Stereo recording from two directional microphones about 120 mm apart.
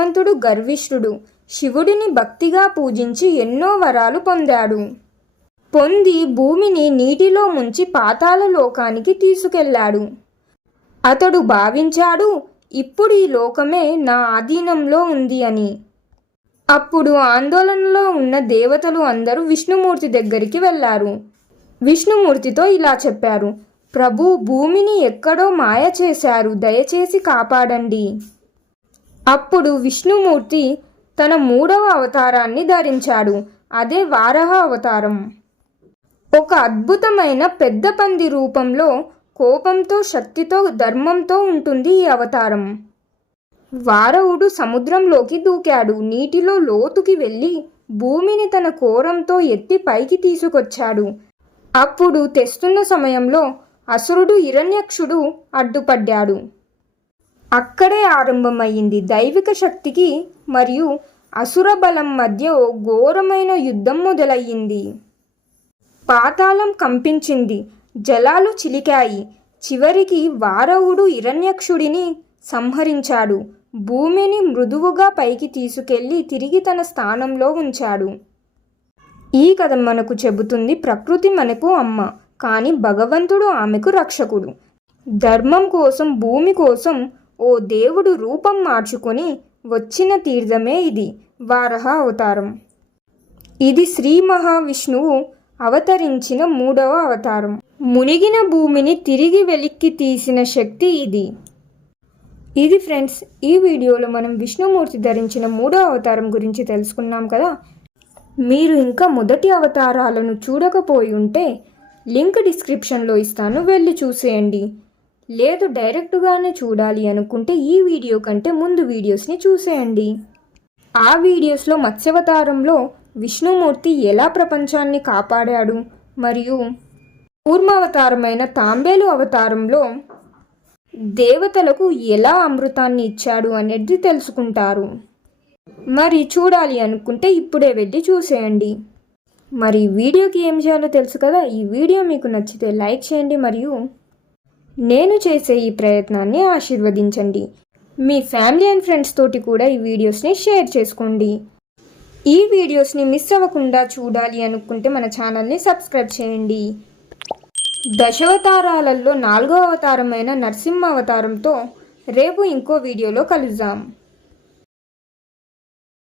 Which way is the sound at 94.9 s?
25° left (ahead or behind).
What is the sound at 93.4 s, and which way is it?
Speech, 40° left (ahead or behind).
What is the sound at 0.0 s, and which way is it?
A woman's voice, 35° left (ahead or behind).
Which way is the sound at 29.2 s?
35° left (ahead or behind).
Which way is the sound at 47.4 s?
30° left (ahead or behind).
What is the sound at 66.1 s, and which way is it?
A woman's voice, 40° left (ahead or behind).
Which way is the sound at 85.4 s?
25° left (ahead or behind).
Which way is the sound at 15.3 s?
40° left (ahead or behind).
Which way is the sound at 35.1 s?
30° left (ahead or behind).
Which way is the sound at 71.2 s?
35° left (ahead or behind).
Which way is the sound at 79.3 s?
35° left (ahead or behind).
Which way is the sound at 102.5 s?
50° left (ahead or behind).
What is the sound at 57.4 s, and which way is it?
A woman's voice, 35° left (ahead or behind).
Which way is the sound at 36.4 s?
30° left (ahead or behind).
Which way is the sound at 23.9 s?
35° left (ahead or behind).